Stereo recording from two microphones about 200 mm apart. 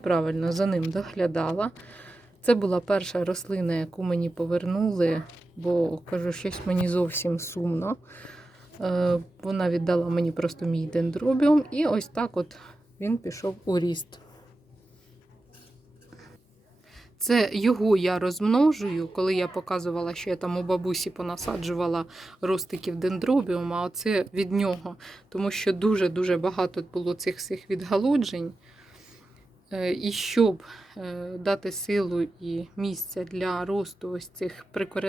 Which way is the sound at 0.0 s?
5° left (ahead or behind).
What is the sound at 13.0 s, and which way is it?
Speech, 15° left (ahead or behind).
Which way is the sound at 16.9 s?
Centre (ahead or behind).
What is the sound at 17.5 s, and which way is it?
Speech, centre (ahead or behind).